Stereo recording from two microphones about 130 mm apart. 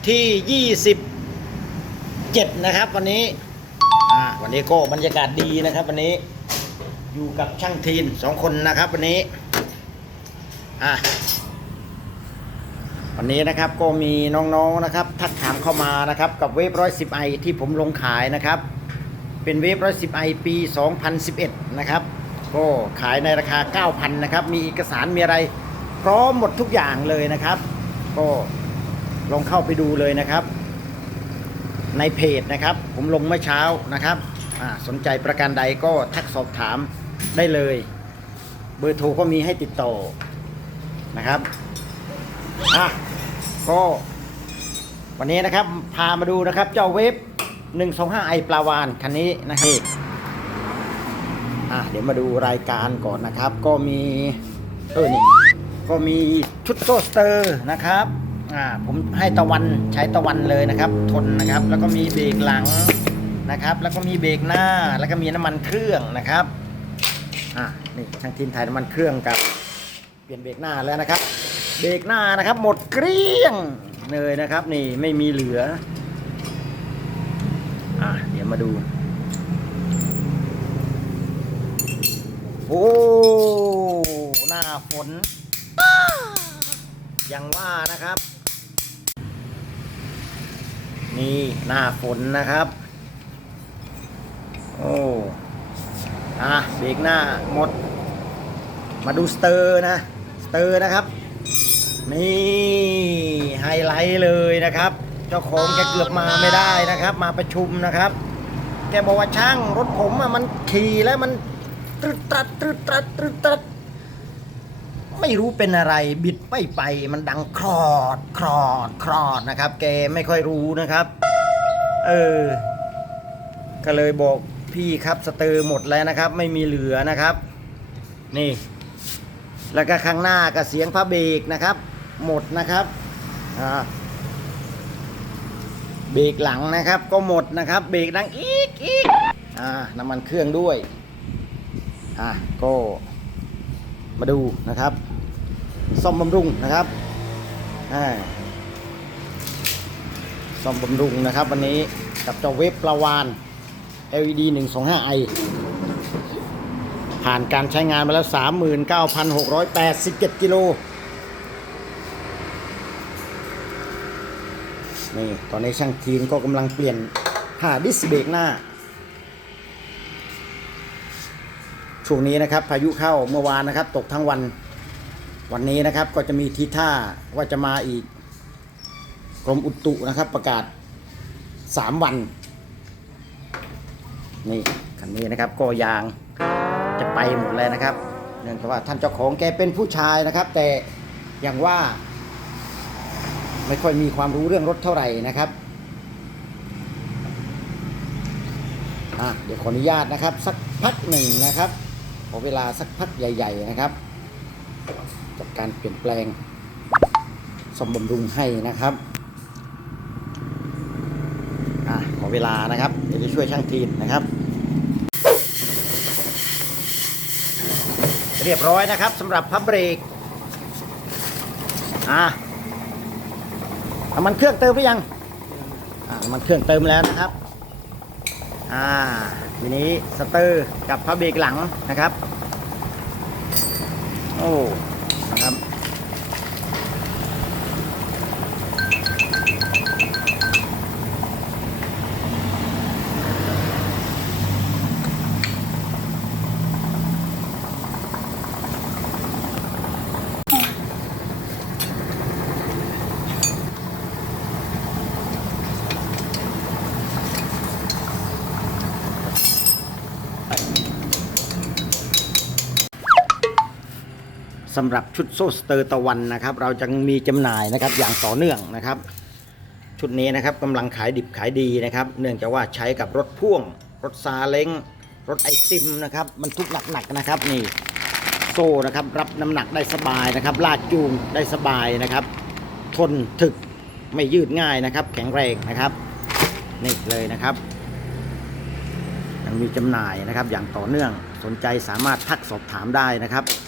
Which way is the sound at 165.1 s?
35° right (ahead or behind).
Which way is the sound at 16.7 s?
10° right (ahead or behind).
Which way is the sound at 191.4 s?
50° right (ahead or behind).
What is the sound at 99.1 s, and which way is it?
Speech, 20° right (ahead or behind).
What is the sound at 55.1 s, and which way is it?
Music, centre (ahead or behind).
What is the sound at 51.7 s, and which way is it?
A man's voice, 20° right (ahead or behind).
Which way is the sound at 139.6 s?
30° right (ahead or behind).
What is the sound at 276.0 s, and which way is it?
Speech, 25° right (ahead or behind).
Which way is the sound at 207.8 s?
30° right (ahead or behind).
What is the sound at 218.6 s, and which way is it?
Speech, centre (ahead or behind).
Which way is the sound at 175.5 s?
25° right (ahead or behind).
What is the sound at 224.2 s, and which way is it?
Speech, 15° right (ahead or behind).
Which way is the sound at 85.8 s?
Centre (ahead or behind).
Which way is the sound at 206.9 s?
Centre (ahead or behind).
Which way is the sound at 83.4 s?
20° right (ahead or behind).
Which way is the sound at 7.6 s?
10° left (ahead or behind).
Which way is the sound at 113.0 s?
20° right (ahead or behind).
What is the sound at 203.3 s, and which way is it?
Speech, 35° right (ahead or behind).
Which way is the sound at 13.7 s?
25° right (ahead or behind).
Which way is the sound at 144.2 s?
25° right (ahead or behind).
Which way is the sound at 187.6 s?
20° right (ahead or behind).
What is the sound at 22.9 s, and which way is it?
Speech, 5° right (ahead or behind).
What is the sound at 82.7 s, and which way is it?
Speech, 20° right (ahead or behind).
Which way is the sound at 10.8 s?
Centre (ahead or behind).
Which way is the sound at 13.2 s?
10° right (ahead or behind).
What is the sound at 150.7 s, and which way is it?
A man's voice, 15° right (ahead or behind).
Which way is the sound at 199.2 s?
35° right (ahead or behind).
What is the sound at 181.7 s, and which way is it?
Speech, 35° right (ahead or behind).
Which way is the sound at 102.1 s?
25° right (ahead or behind).